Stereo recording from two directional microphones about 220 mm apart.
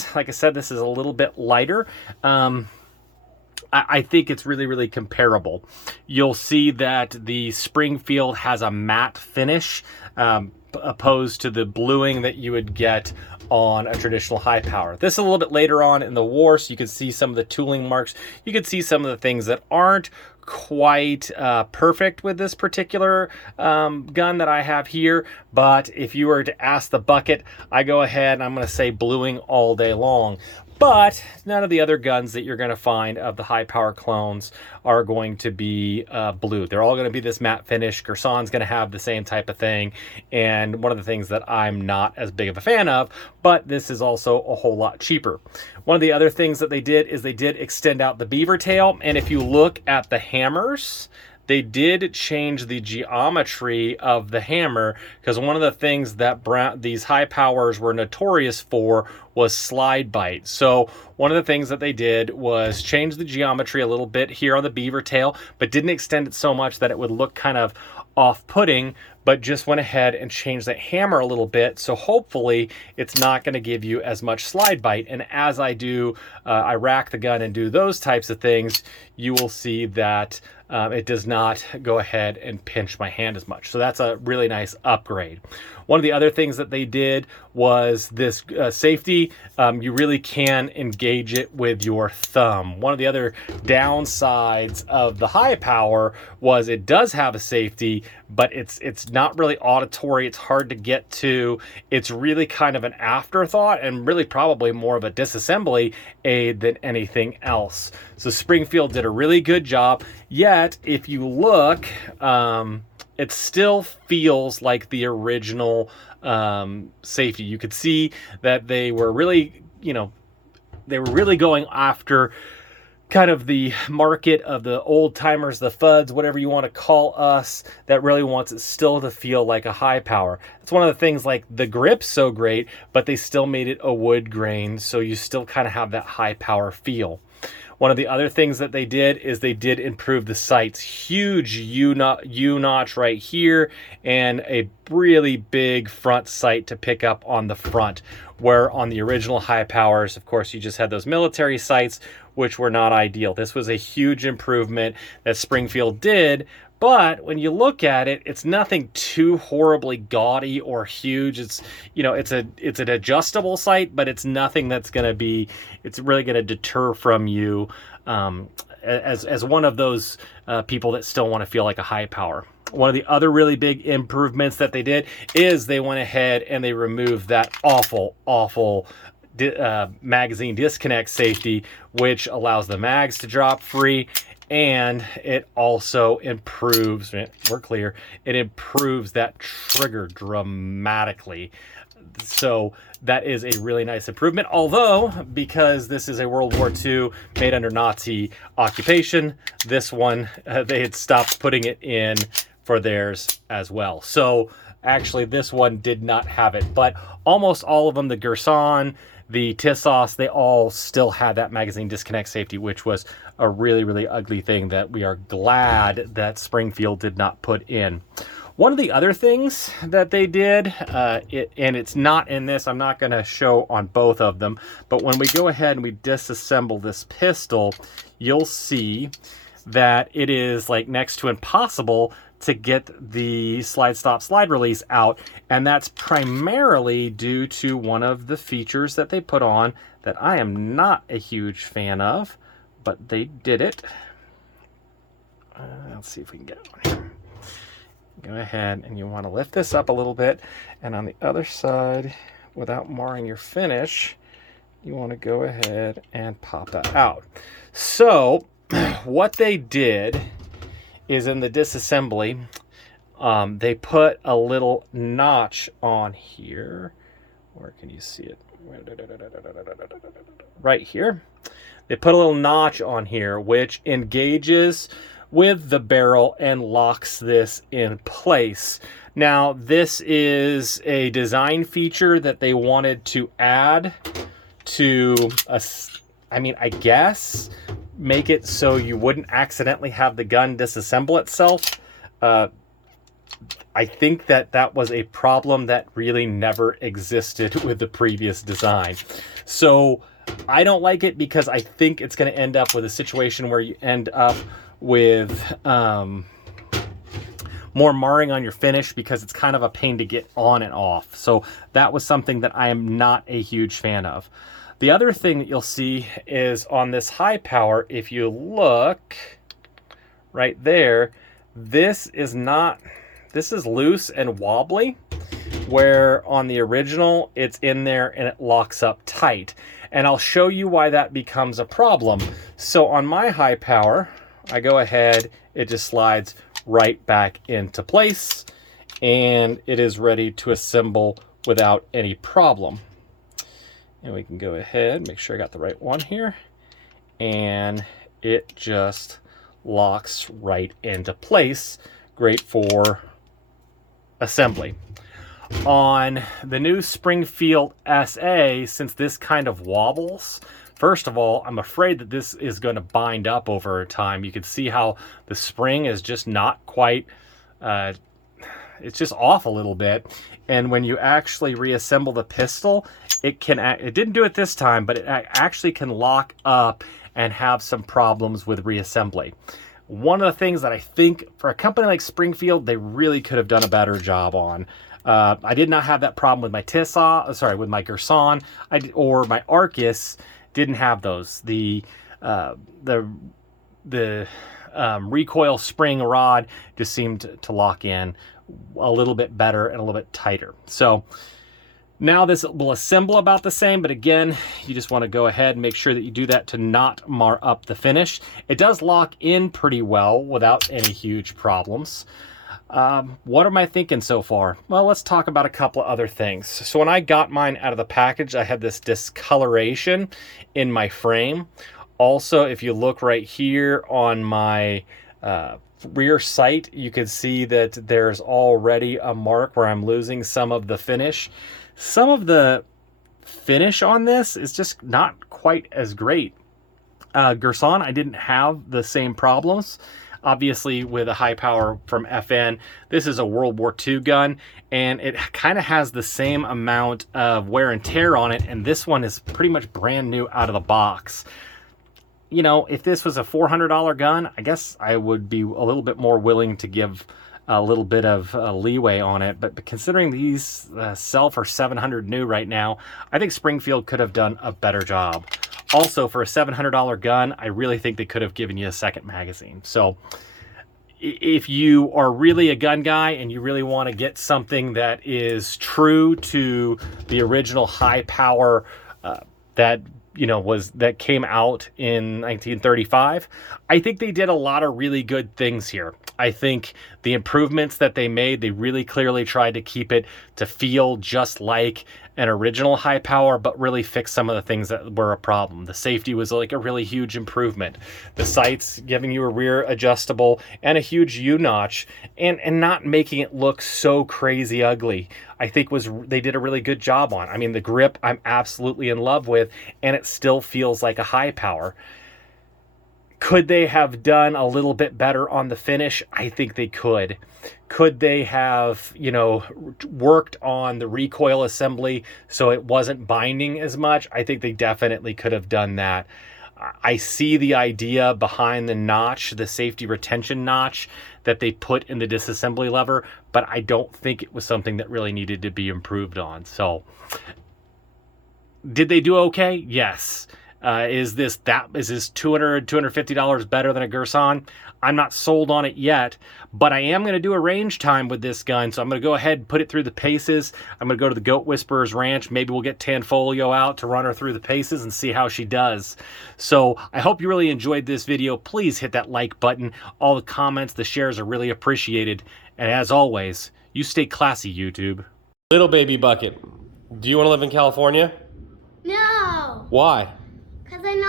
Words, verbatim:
like I said, this is a little bit lighter. Um, I, I think it's really, really comparable. You'll see that the Springfield has a matte finish, um, opposed to the bluing that you would get on a traditional high power. This is a little bit later on in the war, so you can see some of the tooling marks. You can see some of the things that aren't quite uh, perfect with this particular um, gun that I have here. But if you were to ask the bucket, I go ahead and I'm going to say bluing all day long. But none of the other guns that you're going to find of the high power clones are going to be uh, blue. They're all going to be this matte finish. Girsan's going to have the same type of thing. And one of the things that I'm not as big of a fan of, but this is also a whole lot cheaper. One of the other things that they did is they did extend out the beaver tail. And if you look at the hammers, they did change the geometry of the hammer, because one of the things that Brown, these high powers were notorious for was slide bite. So one of the things that they did was change the geometry a little bit here on the beaver tail, but didn't extend it so much that it would look kind of off-putting, but just went ahead and changed that hammer a little bit. So hopefully it's not going to give you as much slide bite. And as I do, uh, I rack the gun and do those types of things, you will see that um, it does not go ahead and pinch my hand as much. So that's a really nice upgrade. One of the other things that they did was this uh, safety. Um, you really can engage it with your thumb. One of the other downsides of the high power was it does have a safety, but it's it's not really auditory. It's hard to get to. It's really kind of an afterthought and really probably more of a disassembly aid than anything else. So Springfield did a really good job. Yet, if you look, um, it still feels like the original um, safety. You could see that they were really, you know, they were really going after kind of the market of the old timers, the fuds, whatever you want to call us, that really wants it still to feel like a high power. It's one of the things, like the grip's so great, but they still made it a wood grain, so you still kind of have that high power feel. One of the other things that they did is they did improve the sights. Huge U-notch right here, and a really big front sight to pick up on the front, where on the original high powers, of course, you just had those military sights, which were not ideal. This was a huge improvement that Springfield did, but when you look at it, it's nothing too horribly gaudy or huge. It's, you know, it's a it's an adjustable sight, but it's nothing that's going to be, it's really going to deter from you um, as, as one of those uh, people that still want to feel like a high power. One of the other really big improvements that they did is they went ahead and they removed that awful, awful uh, magazine disconnect safety, which allows the mags to drop free. And it also improves, we're clear, it improves that trigger dramatically. So that is a really nice improvement. Although, because this is a World War Two made under Nazi occupation, this one, uh, they had stopped putting it in for theirs as well. So actually this one did not have it, but almost all of them, the Girsan, the Tissos, they all still had that magazine disconnect safety, which was a really, really ugly thing that we are glad that Springfield did not put in. One of the other things that they did, uh, it, and it's not in this, I'm not going to show on both of them, but when we go ahead and we disassemble this pistol, you'll see that it is like next to impossible to get the slide stop slide release out, and that's primarily due to one of the features that they put on that I am not a huge fan of, but they did it. Uh, let's see if we can get it on here. Go ahead and you want to lift this up a little bit, and on the other side, without marring your finish, you want to go ahead and pop that out. So what they did is in the disassembly, um, they put a little notch on here. Where can you see it? Right here. They put a little notch on here, which engages with the barrel and locks this in place. Now, this is a design feature that they wanted to add to a, I mean, I guess, make it so you wouldn't accidentally have the gun disassemble itself. Uh, I think that that was a problem that really never existed with the previous design. So I don't like it because I think it's going to end up with a situation where you end up with um, more marring on your finish because it's kind of a pain to get on and off. So that was something that I am not a huge fan of. The other thing that you'll see is on this high power, if you look right there, this is not, this is loose and wobbly, where on the original it's in there and it locks up tight. And I'll show you why that becomes a problem. So on my high power, I go ahead, it just slides right back into place and it is ready to assemble without any problem. And we can go ahead, make sure I got the right one here, and it just locks right into place. Great for assembly. On the new Springfield S A, since this kind of wobbles, first of all, I'm afraid that this is going to bind up over time. You can see how the spring is just not quite, uh, it's just off a little bit. And when you actually reassemble the pistol, it can, it didn't do it this time, but it actually can lock up and have some problems with reassembly. One of the things that I think for a company like Springfield, they really could have done a better job on. Uh, I did not have that problem with my Tissot, sorry, with my Girsan I, or my Arcus. Didn't have those. The uh, the the um, recoil spring rod just seemed to, to lock in a little bit better and a little bit tighter. So now this will assemble about the same, but again, you just want to go ahead and make sure that you do that to not mar up the finish. It does lock in pretty well without any huge problems. Um, what am I thinking so far? Well, let's talk about a couple of other things. So when I got mine out of the package, I had this discoloration in my frame. Also, if you look right here on my uh, rear sight, you can see that there's already a mark where I'm losing some of the finish. Some of the finish on this is just not quite as great. Uh, Girsan, I didn't have the same problems. Obviously, with a high power from F N, this is a World War Two gun, and it kind of has the same amount of wear and tear on it, and this one is pretty much brand new out of the box. You know, if this was a four hundred dollar gun, I guess I would be a little bit more willing to give a little bit of uh, leeway on it, but, but considering these uh, sell for seven hundred new right now, I think Springfield could have done a better job. Also, for a seven hundred dollar gun, I really think they could have given you a second magazine. So if you are really a gun guy and you really want to get something that is true to the original high power uh, that you know was that came out in nineteen thirty-five, I think they did a lot of really good things here. I think the improvements that they made, they really clearly tried to keep it to feel just like an original high power, but really fix some of the things that were a problem. The safety was like a really huge improvement. The sights giving you a rear adjustable and a huge U-notch, and, and not making it look so crazy ugly, I think was they did a really good job on. I mean, the grip I'm absolutely in love with, and it still feels like a high power. Could they have done a little bit better on the finish? I think they could. Could they have, you know, worked on the recoil assembly so it wasn't binding as much? I think they definitely could have done that. I see the idea behind the notch, the safety retention notch that they put in the disassembly lever, but I don't think it was something that really needed to be improved on. So, did they do okay? Yes. Uh, is this that is this two hundred, two hundred fifty dollars better than a Girsan? I'm not sold on it yet, but I am going to do a range time with this gun, so I'm going to go ahead and put it through the paces. I'm going to go to the Goat Whisperers Ranch. Maybe we'll get Tanfolio out to run her through the paces and see how she does. So I hope you really enjoyed this video. Please hit that like button. All the comments, the shares are really appreciated. And as always, you stay classy, YouTube. Little baby bucket, do you want to live in California? No. Why? Because I know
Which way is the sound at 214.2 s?
20° left (ahead or behind).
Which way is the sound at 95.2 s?
15° left (ahead or behind).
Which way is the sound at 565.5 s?
20° right (ahead or behind).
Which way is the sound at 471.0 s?
5° left (ahead or behind).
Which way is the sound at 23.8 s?
5° left (ahead or behind).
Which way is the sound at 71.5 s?
5° left (ahead or behind).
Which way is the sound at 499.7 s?
Centre (ahead or behind).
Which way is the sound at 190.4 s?
5° left (ahead or behind).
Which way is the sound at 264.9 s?
25° left (ahead or behind).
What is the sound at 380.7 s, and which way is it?
Speech, 15° left (ahead or behind).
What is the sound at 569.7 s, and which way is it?
A man's voice, 20° right (ahead or behind).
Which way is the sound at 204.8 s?
20° left (ahead or behind).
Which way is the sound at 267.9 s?
20° left (ahead or behind).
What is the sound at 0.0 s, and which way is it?
Speech, 15° left (ahead or behind).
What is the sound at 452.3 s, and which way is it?
Speech, 25° left (ahead or behind).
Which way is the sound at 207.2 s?
Centre (ahead or behind).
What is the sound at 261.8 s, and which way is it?
Speech, 10° left (ahead or behind).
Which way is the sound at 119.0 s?
Centre (ahead or behind).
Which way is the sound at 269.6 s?
20° left (ahead or behind).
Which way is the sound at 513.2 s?
10° left (ahead or behind).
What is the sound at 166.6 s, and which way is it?
Speech, 5° left (ahead or behind).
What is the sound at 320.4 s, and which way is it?
Speech, 10° left (ahead or behind).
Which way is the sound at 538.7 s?
5° left (ahead or behind).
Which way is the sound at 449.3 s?
25° left (ahead or behind).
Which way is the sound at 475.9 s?
10° left (ahead or behind).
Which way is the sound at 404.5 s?
25° left (ahead or behind).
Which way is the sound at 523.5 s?
10° left (ahead or behind).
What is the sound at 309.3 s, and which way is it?
Speech, 20° left (ahead or behind).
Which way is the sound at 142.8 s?
5° left (ahead or behind).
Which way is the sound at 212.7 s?
15° left (ahead or behind).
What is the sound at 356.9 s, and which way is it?
Speech, 10° left (ahead or behind).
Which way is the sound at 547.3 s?
5° left (ahead or behind).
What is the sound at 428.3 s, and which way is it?
Speech, 15° left (ahead or behind).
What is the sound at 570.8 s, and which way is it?
Speech, 5° left (ahead or behind).